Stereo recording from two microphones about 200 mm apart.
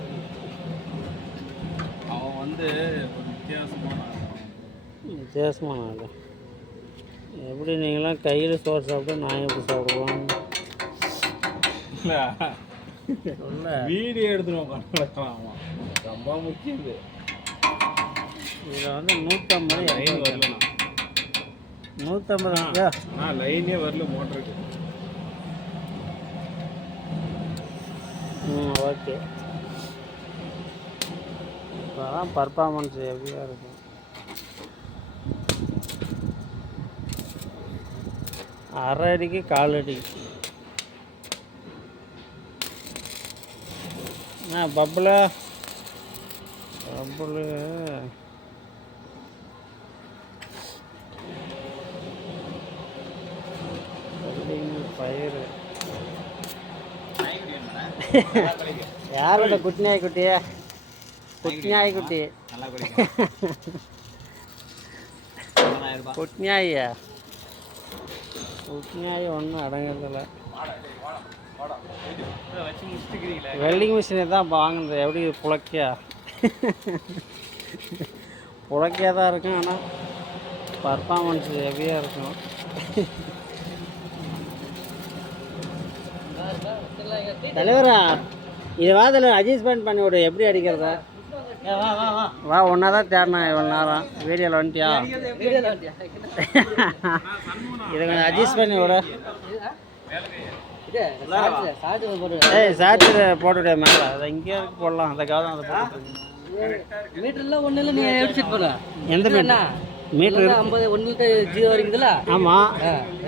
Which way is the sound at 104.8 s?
40° right (ahead or behind).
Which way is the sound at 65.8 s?
20° left (ahead or behind).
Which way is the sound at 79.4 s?
35° right (ahead or behind).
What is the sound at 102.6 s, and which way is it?
A man's voice, 40° right (ahead or behind).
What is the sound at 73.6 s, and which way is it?
Speech, 35° right (ahead or behind).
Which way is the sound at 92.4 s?
15° right (ahead or behind).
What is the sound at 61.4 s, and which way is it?
Speech, 15° right (ahead or behind).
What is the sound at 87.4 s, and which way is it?
Speech, 25° right (ahead or behind).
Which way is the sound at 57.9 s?
30° right (ahead or behind).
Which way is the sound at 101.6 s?
20° right (ahead or behind).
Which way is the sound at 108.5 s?
30° right (ahead or behind).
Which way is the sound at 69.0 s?
25° right (ahead or behind).